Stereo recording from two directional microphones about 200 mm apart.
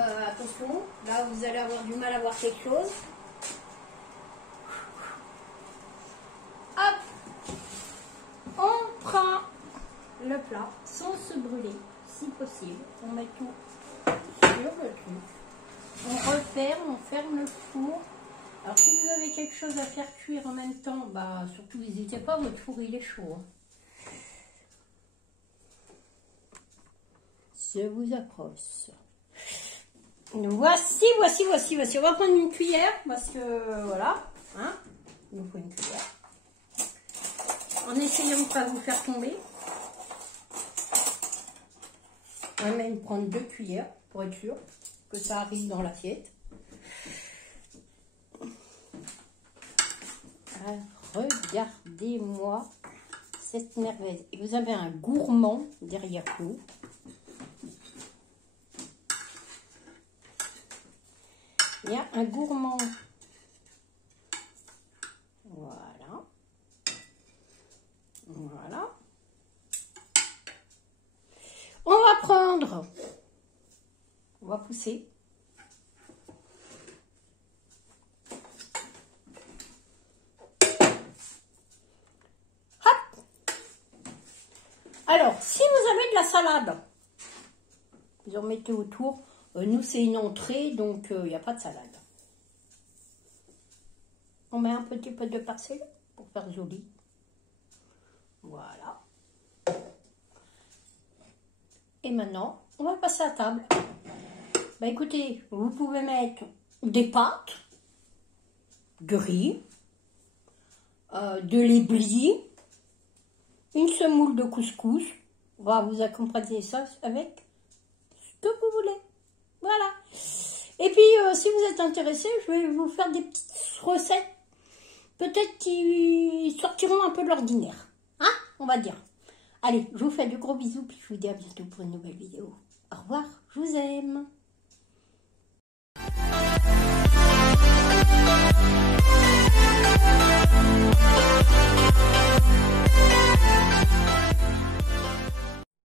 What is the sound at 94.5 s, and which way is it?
Speech, 30° left (ahead or behind).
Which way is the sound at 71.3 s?
30° left (ahead or behind).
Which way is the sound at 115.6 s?
30° left (ahead or behind).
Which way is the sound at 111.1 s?
30° left (ahead or behind).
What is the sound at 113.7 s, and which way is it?
A woman's voice, 30° left (ahead or behind).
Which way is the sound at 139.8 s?
Centre (ahead or behind).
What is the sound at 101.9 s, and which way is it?
Speech, 30° left (ahead or behind).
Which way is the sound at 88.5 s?
25° left (ahead or behind).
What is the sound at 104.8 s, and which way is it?
Speech, 25° left (ahead or behind).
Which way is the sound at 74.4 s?
25° left (ahead or behind).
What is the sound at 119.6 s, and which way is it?
Speech, 25° left (ahead or behind).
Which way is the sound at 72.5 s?
5° left (ahead or behind).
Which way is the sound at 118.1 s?
30° left (ahead or behind).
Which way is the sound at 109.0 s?
45° left (ahead or behind).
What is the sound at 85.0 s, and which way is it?
Speech, 30° left (ahead or behind).